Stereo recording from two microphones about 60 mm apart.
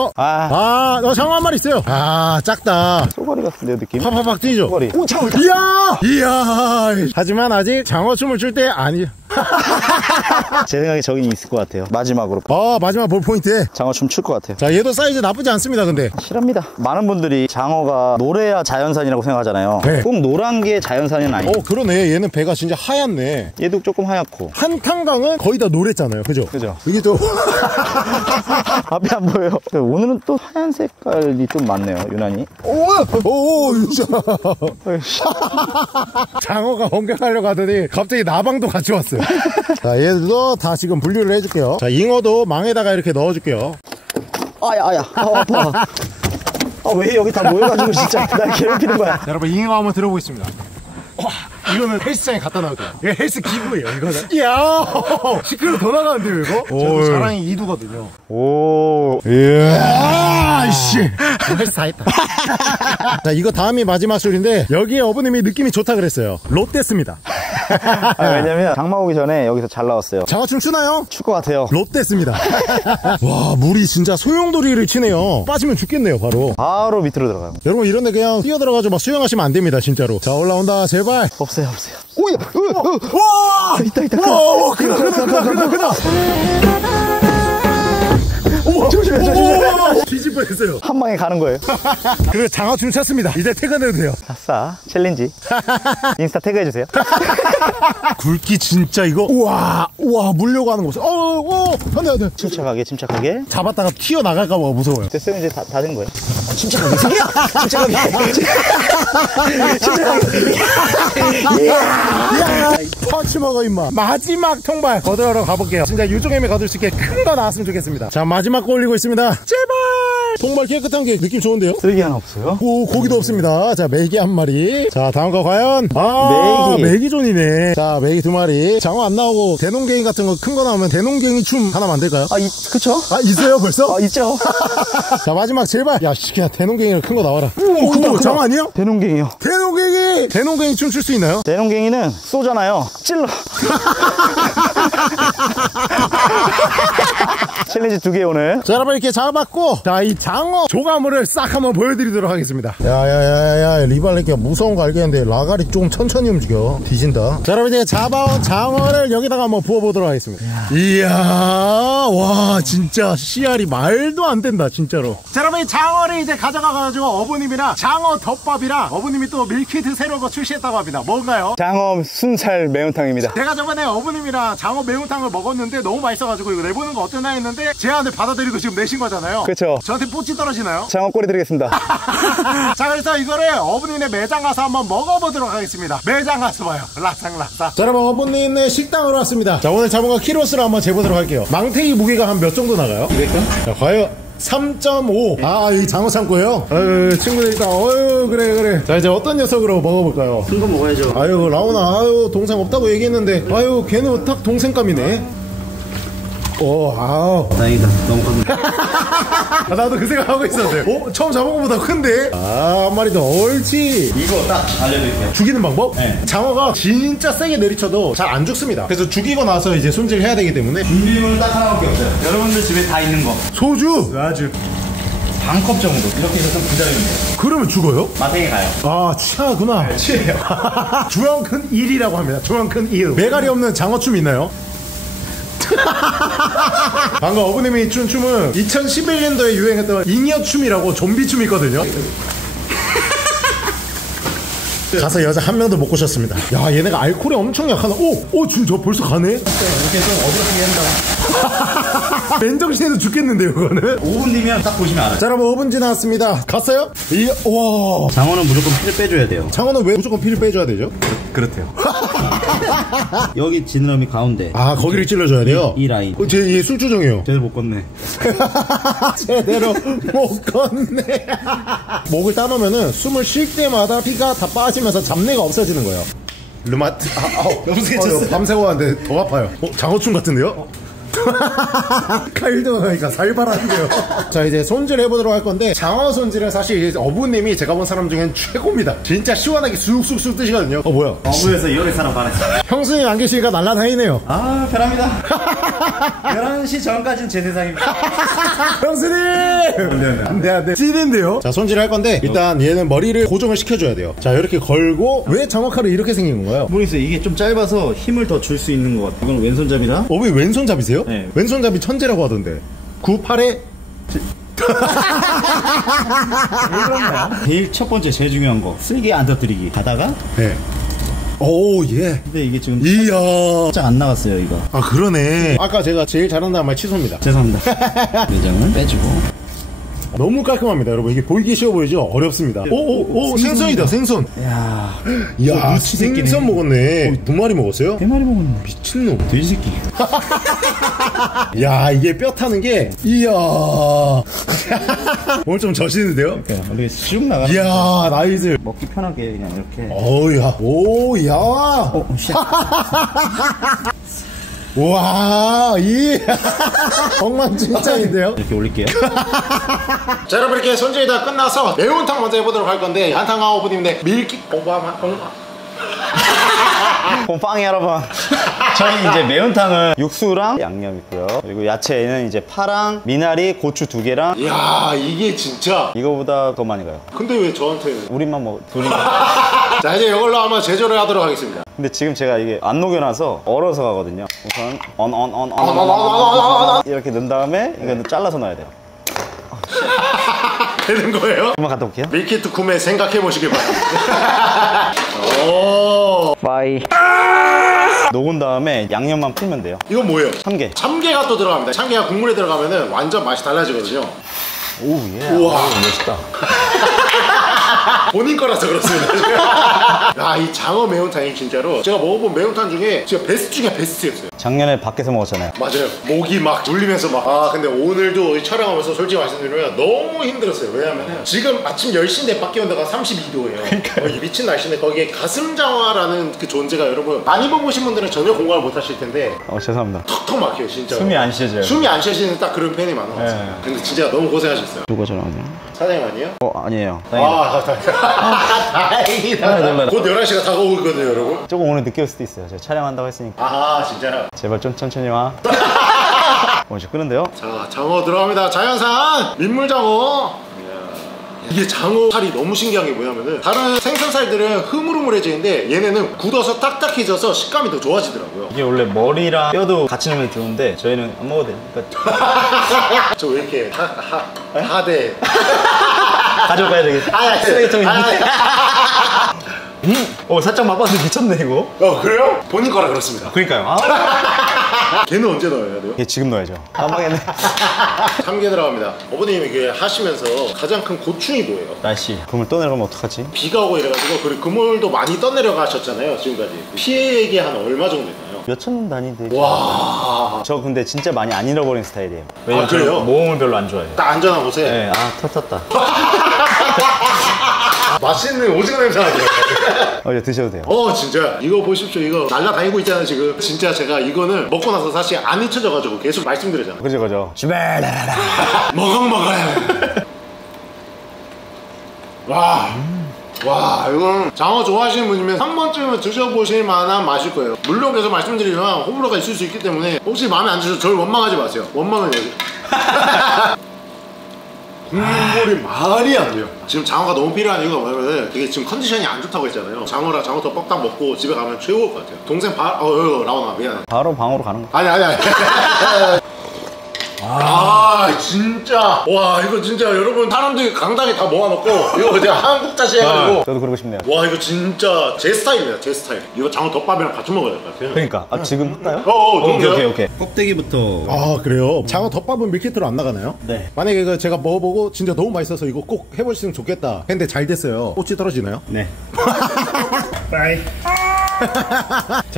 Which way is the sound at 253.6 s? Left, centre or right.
Left.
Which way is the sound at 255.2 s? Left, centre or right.
Left.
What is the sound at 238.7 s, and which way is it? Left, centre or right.
Speech, centre.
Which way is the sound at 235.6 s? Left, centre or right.
Centre.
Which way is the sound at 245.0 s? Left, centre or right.
Centre.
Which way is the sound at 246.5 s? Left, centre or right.
Left.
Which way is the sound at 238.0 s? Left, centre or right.
Centre.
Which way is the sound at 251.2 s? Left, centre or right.
Left.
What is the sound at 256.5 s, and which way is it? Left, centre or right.
Speech, left.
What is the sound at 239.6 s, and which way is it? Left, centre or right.
Speech, centre.